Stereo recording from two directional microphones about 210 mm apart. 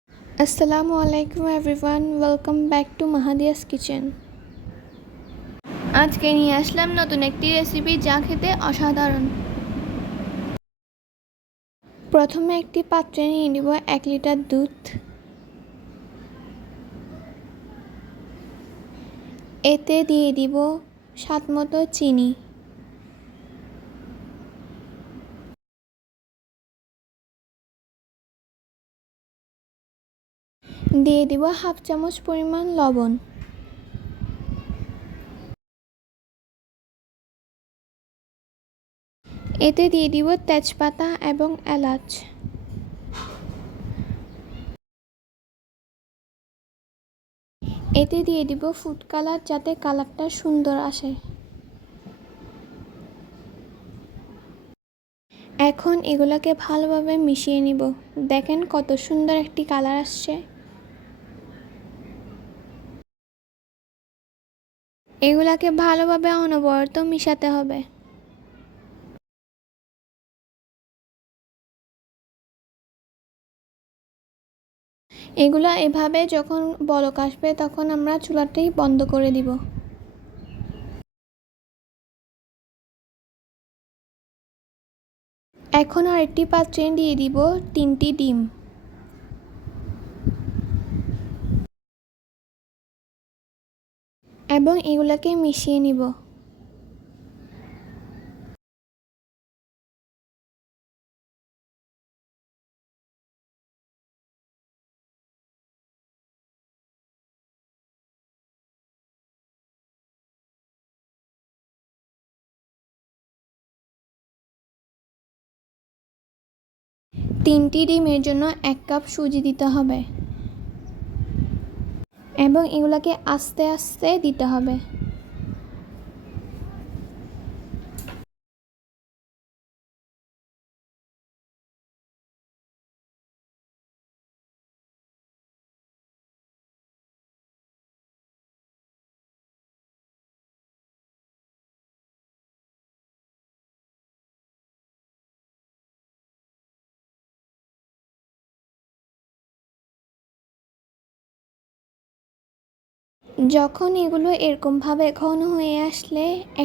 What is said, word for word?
আসসালামু আলাইকুম everyone, welcome back to মাহাদিয়াস kitchen. আজকে নিয়ে আসলাম নতুন একটি রেসিপি যা খেতে অসাধারণ। প্রথমে একটি পাত্রে নিয়ে নিব এক লিটার দুধ। এতে দিয়ে দিব স্বাদ মতো চিনি। দিয়ে দিব হাফ চামচ পরিমাণ লবণ। এতে দিয়ে দিব তেজপাতা এবং এলাচ। এতে দিয়ে দিব ফুড কালার যাতে কালারটা সুন্দর আসে। এখন এগুলোকে ভালোভাবে মিশিয়ে নিব। দেখেন কত সুন্দর একটি কালার আসছে। এগুলাকে ভালোভাবে অনবরত মিশাতে হবে। এগুলা এভাবে যখন বলক আসবে তখন আমরা চুলাটাই বন্ধ করে দিব। এখন আরেকটি পাত্রে দিয়ে দিব তিনটি ডিম। এবং এগুলাকে মিশিয়ে নিব। তিনটি ডিমের জন্য এক কাপ সুজি দিতে হবে এবং এগুলাকে আস্তে আস্তে দিতে হবে। যখন এগুলো এরকমভাবে ঘন হয়ে আসলে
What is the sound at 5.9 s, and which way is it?
A woman's voice, 10° right (ahead or behind).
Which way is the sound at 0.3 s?
30° right (ahead or behind).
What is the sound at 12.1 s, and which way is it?
A woman's voice, 30° right (ahead or behind).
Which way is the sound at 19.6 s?
25° right (ahead or behind).